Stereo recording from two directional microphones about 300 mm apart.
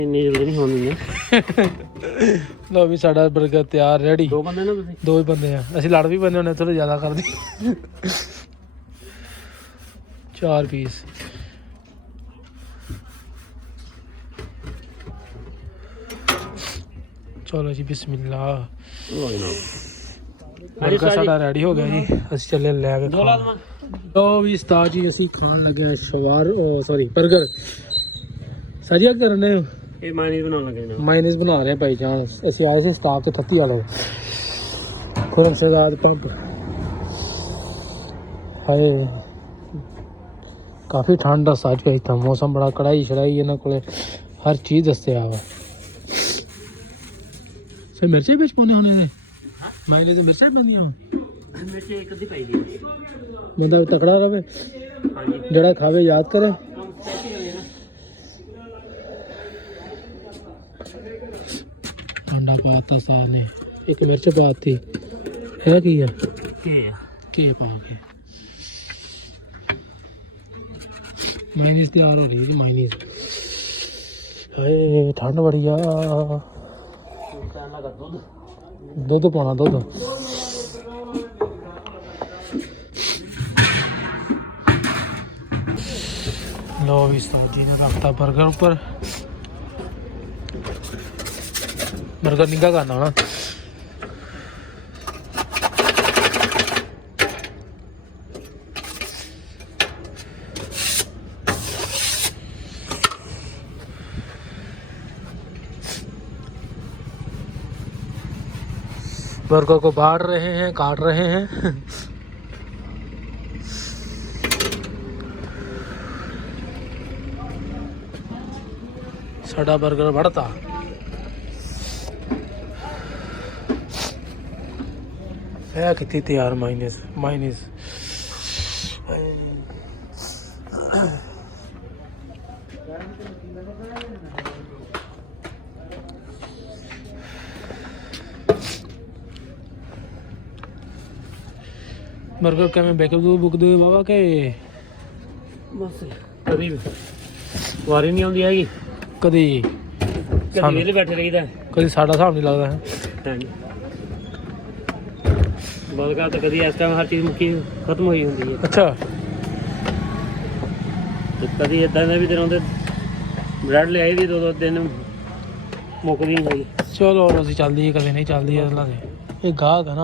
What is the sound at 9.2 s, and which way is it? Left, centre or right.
Rub, centre.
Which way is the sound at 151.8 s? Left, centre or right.
Centre.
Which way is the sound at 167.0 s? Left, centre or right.
Centre.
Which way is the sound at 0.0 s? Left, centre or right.
Right.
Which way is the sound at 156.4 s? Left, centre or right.
Right.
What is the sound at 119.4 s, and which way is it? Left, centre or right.
A man's voice, centre.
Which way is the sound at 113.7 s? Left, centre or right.
Centre.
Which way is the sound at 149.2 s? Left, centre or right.
Centre.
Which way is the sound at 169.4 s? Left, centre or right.
Centre.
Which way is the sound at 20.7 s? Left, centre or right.
Right.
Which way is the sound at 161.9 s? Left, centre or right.
Centre.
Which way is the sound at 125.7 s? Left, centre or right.
Centre.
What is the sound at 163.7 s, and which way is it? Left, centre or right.
Speech, centre.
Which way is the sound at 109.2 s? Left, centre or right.
Centre.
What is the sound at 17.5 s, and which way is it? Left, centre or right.
Speech, centre.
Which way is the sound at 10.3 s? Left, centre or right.
Centre.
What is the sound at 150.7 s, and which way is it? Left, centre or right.
A man's voice, right.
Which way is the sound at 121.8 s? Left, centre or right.
Centre.